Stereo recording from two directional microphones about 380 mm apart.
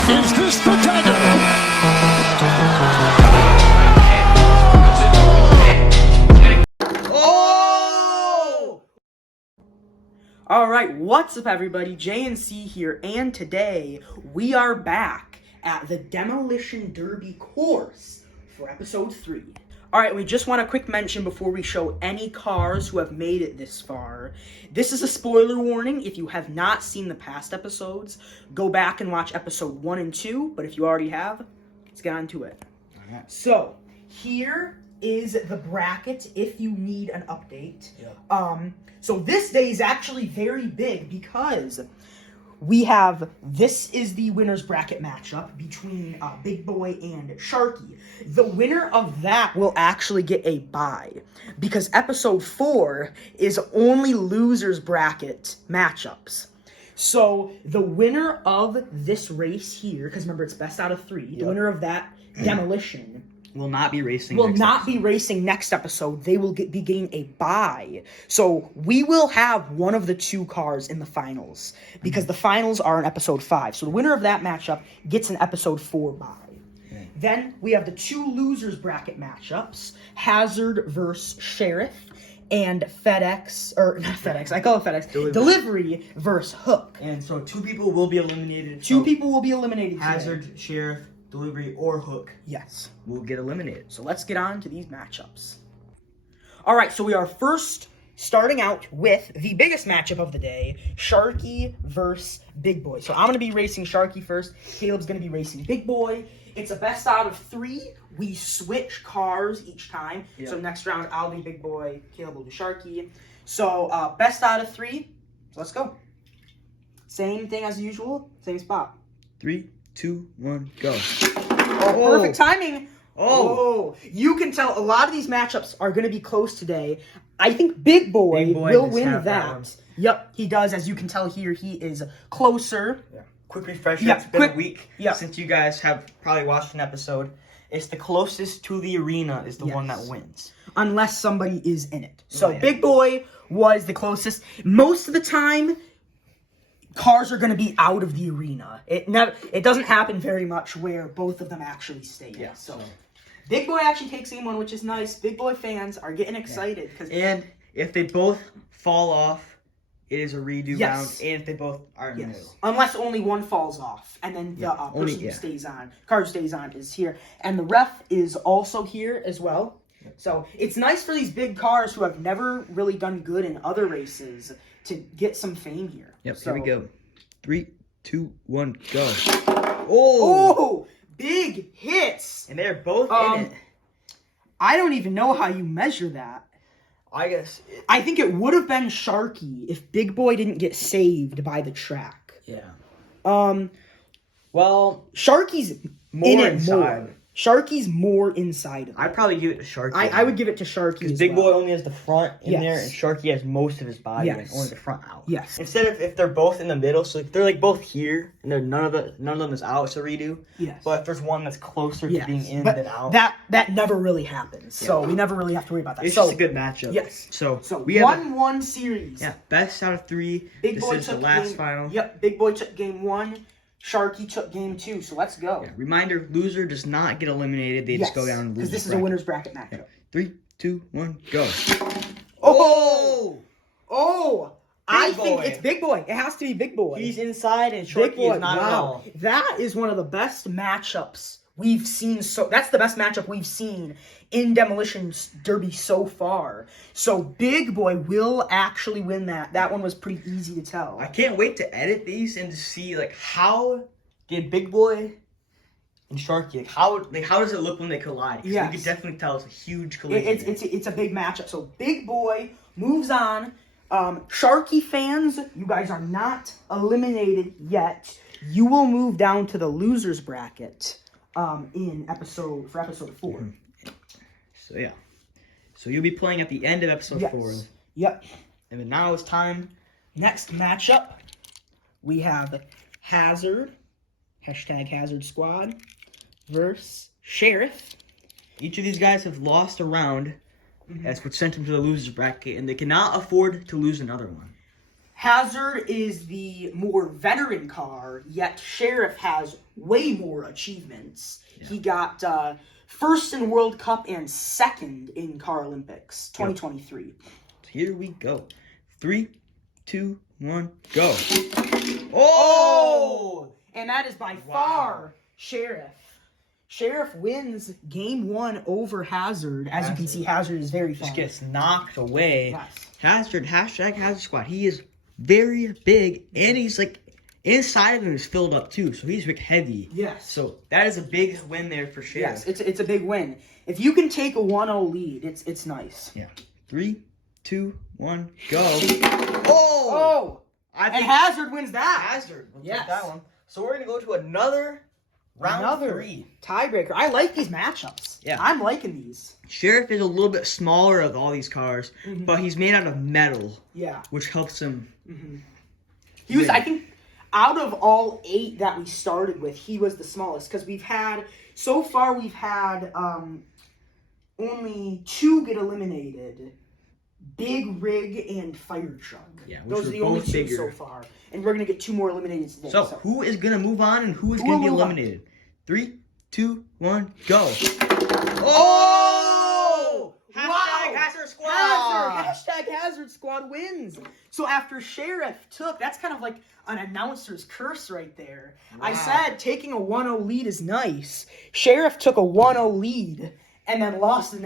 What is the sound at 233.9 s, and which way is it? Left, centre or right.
Speech, centre.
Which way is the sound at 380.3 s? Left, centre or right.
Centre.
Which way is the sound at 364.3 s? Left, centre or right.
Centre.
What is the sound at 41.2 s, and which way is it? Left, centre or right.
A woman's voice, right.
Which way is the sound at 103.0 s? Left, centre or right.
Centre.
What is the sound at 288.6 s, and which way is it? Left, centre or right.
Speech, left.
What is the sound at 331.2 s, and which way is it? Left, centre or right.
Speech, centre.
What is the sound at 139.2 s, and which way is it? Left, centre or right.
Speech, centre.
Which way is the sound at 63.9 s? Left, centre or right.
Left.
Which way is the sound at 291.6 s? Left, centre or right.
Centre.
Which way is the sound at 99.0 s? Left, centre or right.
Left.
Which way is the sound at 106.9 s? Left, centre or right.
Centre.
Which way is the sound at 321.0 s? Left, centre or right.
Left.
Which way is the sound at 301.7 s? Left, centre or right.
Centre.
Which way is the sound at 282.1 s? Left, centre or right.
Left.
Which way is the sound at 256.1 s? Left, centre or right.
Centre.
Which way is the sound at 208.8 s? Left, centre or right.
Centre.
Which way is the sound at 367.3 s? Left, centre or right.
Centre.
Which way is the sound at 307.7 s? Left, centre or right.
Left.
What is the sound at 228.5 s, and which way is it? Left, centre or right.
Speech, centre.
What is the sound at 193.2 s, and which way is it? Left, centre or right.
Speech, centre.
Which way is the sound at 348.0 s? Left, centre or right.
Centre.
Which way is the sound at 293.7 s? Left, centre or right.
Centre.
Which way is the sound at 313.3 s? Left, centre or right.
Centre.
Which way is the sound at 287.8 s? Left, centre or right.
Centre.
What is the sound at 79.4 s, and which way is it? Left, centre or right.
Speech, centre.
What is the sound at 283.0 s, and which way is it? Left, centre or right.
Speech, left.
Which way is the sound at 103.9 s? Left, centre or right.
Left.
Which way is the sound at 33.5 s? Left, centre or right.
Right.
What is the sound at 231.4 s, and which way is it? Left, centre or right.
Speech, centre.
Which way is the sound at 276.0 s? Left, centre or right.
Left.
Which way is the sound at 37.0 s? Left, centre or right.
Centre.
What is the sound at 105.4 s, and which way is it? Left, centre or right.
Speech, centre.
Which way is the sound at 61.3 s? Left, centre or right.
Centre.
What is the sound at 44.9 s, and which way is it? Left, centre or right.
Speech, centre.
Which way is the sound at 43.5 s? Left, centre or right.
Centre.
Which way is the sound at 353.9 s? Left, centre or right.
Centre.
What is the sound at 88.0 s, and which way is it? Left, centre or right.
Speech, centre.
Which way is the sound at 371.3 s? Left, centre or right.
Centre.